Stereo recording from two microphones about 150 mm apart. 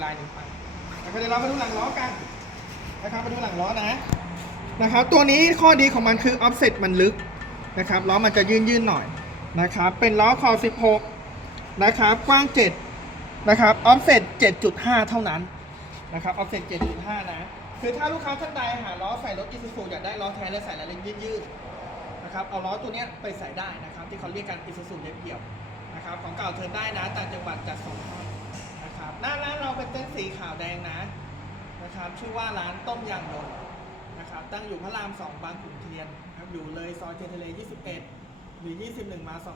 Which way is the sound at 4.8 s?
65° right (ahead or behind).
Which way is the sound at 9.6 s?
55° right (ahead or behind).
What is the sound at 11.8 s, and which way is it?
A woman's voice, 25° right (ahead or behind).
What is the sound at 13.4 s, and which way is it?
A woman's voice, 10° right (ahead or behind).